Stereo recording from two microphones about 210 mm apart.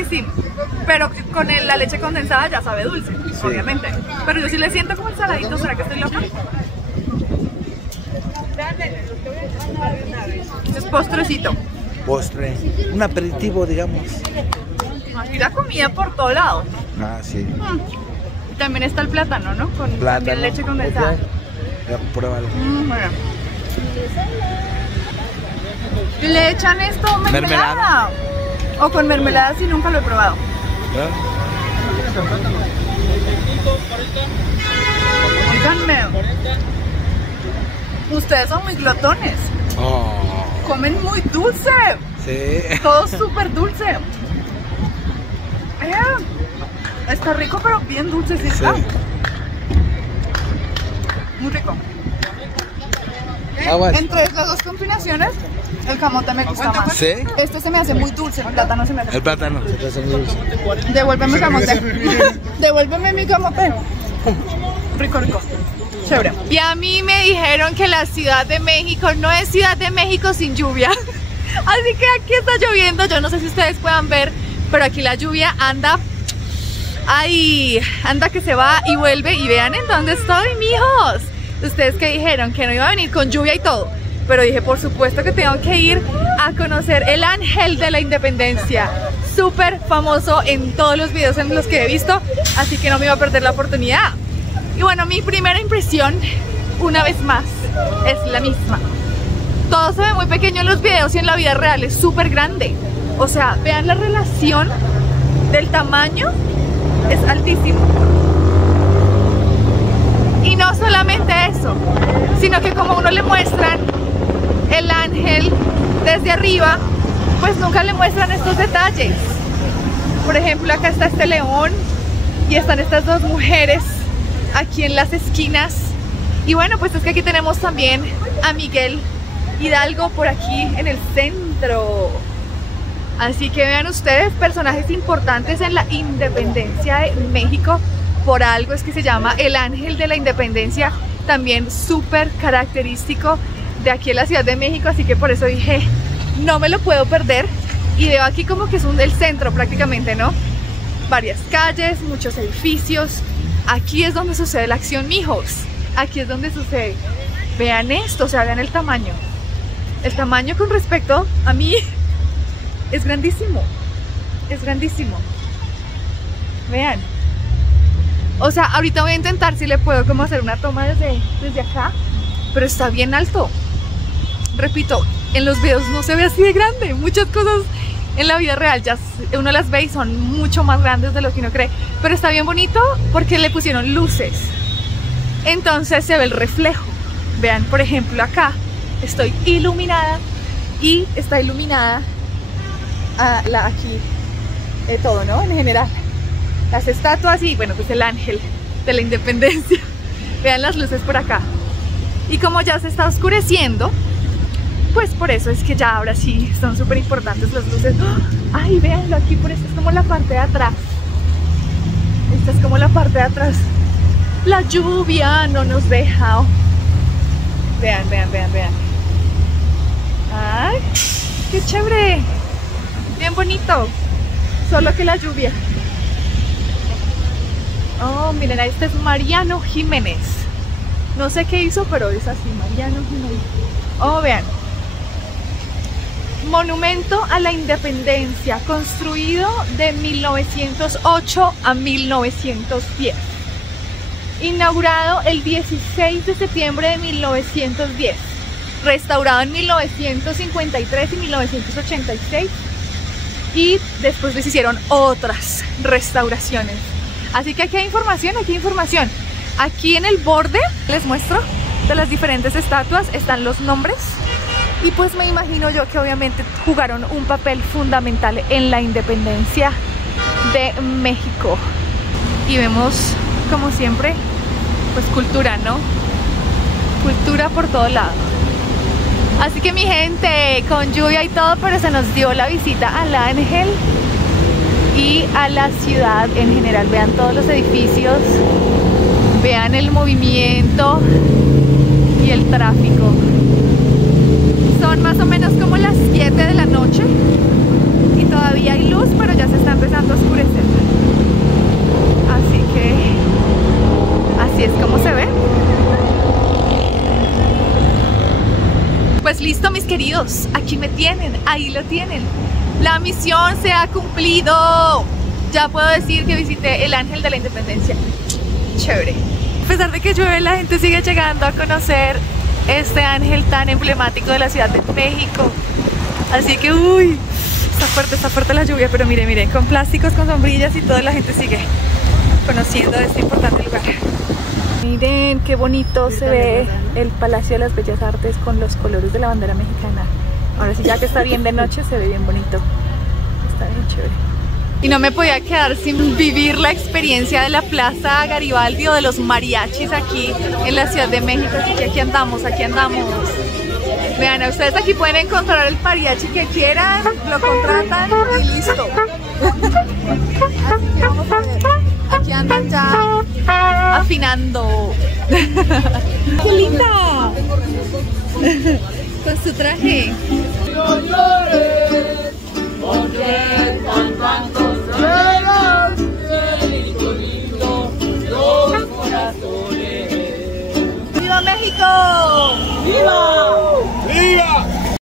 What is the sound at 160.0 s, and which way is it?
Speech, centre (ahead or behind).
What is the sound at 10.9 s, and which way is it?
Speech, 5° right (ahead or behind).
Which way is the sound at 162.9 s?
10° left (ahead or behind).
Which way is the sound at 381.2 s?
15° right (ahead or behind).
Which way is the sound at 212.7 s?
Centre (ahead or behind).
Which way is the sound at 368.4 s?
35° right (ahead or behind).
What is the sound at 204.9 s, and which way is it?
Speech, centre (ahead or behind).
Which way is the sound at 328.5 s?
5° right (ahead or behind).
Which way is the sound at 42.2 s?
5° left (ahead or behind).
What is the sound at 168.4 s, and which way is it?
Speech, 5° left (ahead or behind).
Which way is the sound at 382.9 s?
20° right (ahead or behind).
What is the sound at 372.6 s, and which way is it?
Music, 20° left (ahead or behind).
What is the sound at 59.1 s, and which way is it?
Speech, 5° left (ahead or behind).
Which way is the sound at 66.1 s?
10° right (ahead or behind).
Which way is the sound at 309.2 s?
Centre (ahead or behind).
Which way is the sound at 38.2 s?
10° right (ahead or behind).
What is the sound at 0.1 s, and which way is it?
Speech, 10° right (ahead or behind).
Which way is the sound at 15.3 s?
5° right (ahead or behind).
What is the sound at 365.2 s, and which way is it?
Speech, 5° right (ahead or behind).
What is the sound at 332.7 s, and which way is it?
Speech, centre (ahead or behind).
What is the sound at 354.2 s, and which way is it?
Speech, 5° right (ahead or behind).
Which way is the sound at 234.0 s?
Centre (ahead or behind).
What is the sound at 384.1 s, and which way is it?
Vehicle, 35° left (ahead or behind).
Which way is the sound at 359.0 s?
10° left (ahead or behind).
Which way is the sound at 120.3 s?
Centre (ahead or behind).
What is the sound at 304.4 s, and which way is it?
Vehicle, 5° left (ahead or behind).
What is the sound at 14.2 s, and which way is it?
Run, 20° left (ahead or behind).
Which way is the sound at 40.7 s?
10° right (ahead or behind).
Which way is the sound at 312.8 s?
Centre (ahead or behind).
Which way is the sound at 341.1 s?
10° right (ahead or behind).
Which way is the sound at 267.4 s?
5° left (ahead or behind).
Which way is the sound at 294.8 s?
5° left (ahead or behind).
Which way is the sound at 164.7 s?
10° left (ahead or behind).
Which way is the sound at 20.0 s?
15° left (ahead or behind).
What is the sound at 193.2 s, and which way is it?
Speech, 15° left (ahead or behind).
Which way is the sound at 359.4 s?
15° right (ahead or behind).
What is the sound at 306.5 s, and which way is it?
Vehicle, 25° left (ahead or behind).